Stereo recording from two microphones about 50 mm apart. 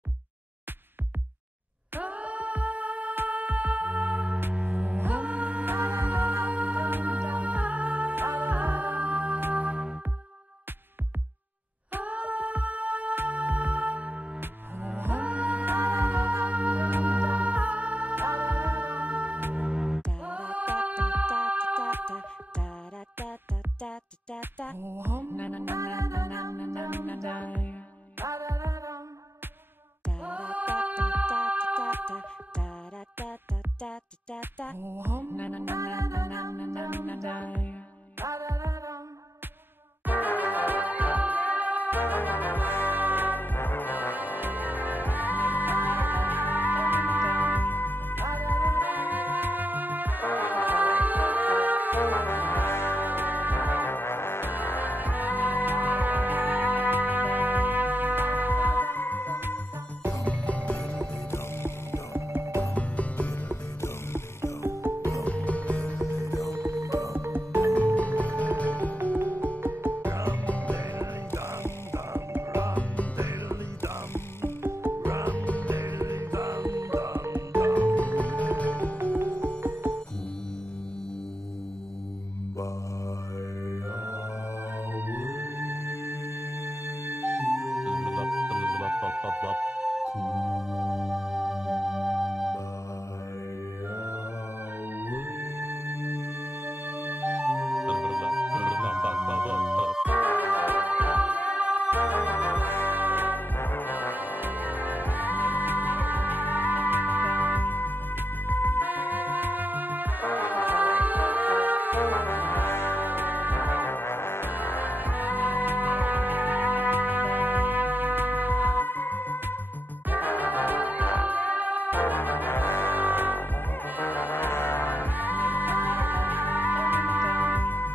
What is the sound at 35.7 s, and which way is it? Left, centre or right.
Music, right.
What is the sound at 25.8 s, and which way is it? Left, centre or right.
Music, right.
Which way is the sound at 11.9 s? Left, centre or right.
Right.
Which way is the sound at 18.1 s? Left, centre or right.
Right.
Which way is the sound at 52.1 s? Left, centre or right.
Left.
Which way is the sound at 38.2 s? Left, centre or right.
Right.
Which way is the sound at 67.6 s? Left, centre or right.
Right.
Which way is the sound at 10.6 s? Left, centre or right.
Right.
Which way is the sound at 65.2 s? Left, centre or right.
Left.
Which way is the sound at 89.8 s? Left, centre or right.
Centre.